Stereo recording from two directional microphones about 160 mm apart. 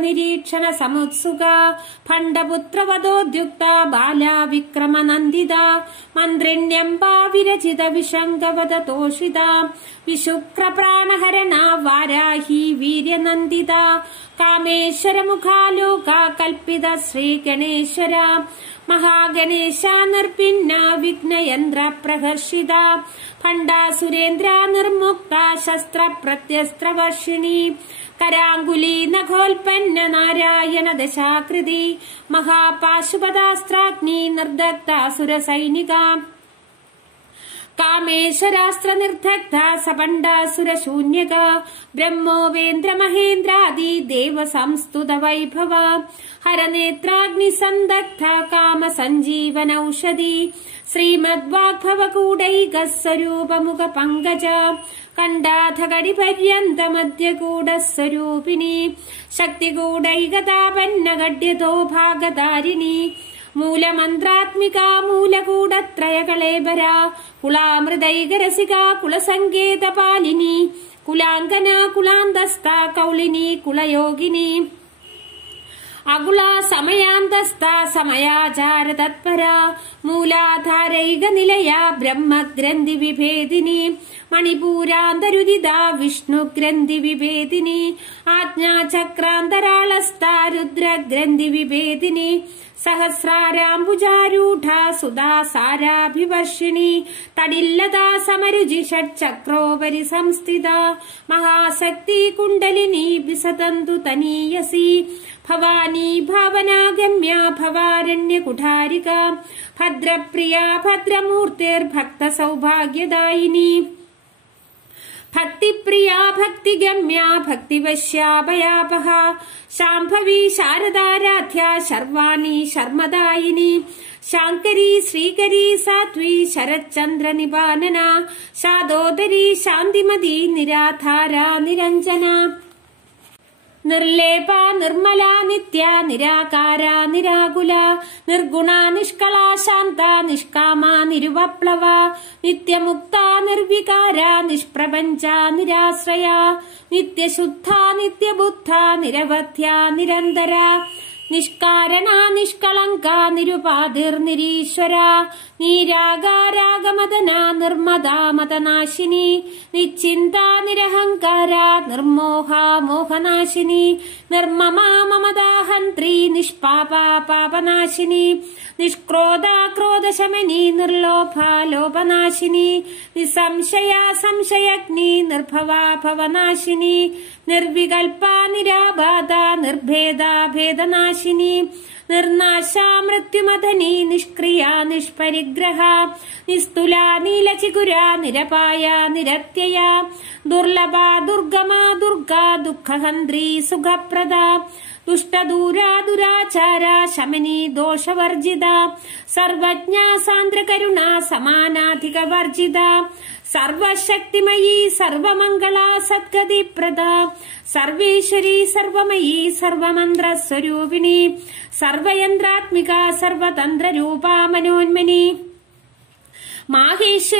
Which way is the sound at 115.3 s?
40° right (ahead or behind).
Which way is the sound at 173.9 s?
45° right (ahead or behind).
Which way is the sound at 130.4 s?
40° right (ahead or behind).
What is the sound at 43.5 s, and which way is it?
A woman's voice, 40° right (ahead or behind).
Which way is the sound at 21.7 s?
35° right (ahead or behind).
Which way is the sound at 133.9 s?
35° right (ahead or behind).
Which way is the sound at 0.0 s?
35° right (ahead or behind).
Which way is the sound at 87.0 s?
40° right (ahead or behind).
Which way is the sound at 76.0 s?
40° right (ahead or behind).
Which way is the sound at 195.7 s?
40° right (ahead or behind).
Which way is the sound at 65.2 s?
35° right (ahead or behind).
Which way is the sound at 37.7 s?
35° right (ahead or behind).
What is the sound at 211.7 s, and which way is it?
Speech, 40° right (ahead or behind).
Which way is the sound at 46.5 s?
40° right (ahead or behind).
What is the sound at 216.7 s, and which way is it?
Music, 40° right (ahead or behind).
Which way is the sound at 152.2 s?
30° right (ahead or behind).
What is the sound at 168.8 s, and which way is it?
Music, 45° right (ahead or behind).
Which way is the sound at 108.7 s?
40° right (ahead or behind).